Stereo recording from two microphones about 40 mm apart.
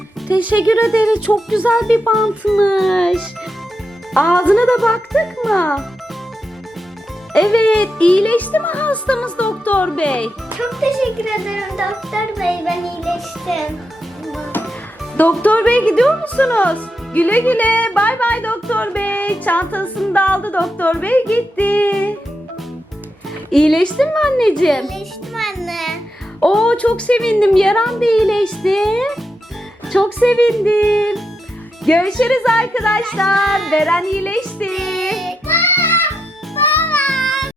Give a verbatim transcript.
Teşekkür ederim. Çok güzel bir bantmış. Ağzına da baktık mı? Evet. İyileşti mi hastamız doktor bey? Çok teşekkür ederim doktor bey. Ben iyileştim. Doktor bey gidiyor musunuz? Güle güle. Bay bay doktor bey. Çantasını da aldı doktor bey. Gitti. İyileştin mi anneciğim? İyileştim anne. Oo, çok sevindim. Yaran da iyileşti. Çok sevindim. Görüşürüz arkadaşlar. Beren iyileşti.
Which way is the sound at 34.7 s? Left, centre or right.
Centre.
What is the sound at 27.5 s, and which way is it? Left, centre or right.
A woman's voice, centre.